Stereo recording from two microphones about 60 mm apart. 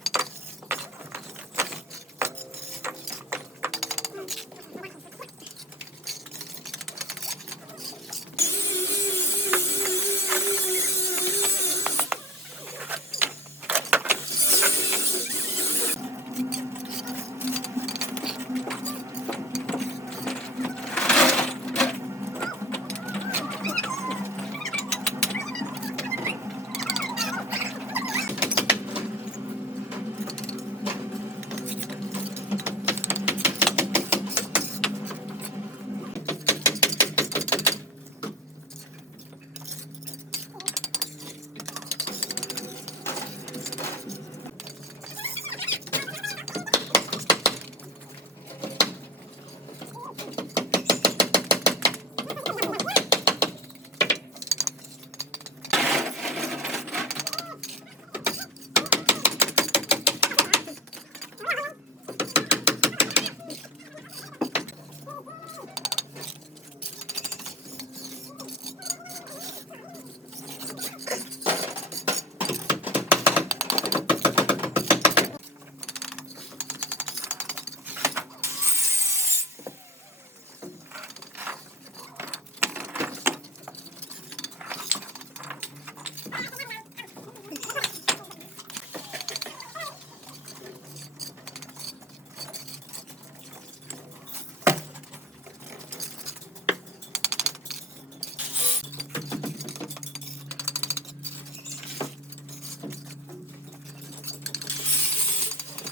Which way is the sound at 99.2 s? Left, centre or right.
Centre.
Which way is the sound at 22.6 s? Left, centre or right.
Right.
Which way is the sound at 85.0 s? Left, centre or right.
Right.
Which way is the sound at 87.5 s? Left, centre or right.
Centre.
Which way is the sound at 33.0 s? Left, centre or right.
Right.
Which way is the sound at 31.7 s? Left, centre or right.
Right.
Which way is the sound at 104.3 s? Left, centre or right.
Right.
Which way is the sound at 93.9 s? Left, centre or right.
Right.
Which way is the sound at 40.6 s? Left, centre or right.
Right.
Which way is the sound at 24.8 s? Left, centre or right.
Centre.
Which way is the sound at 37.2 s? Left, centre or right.
Right.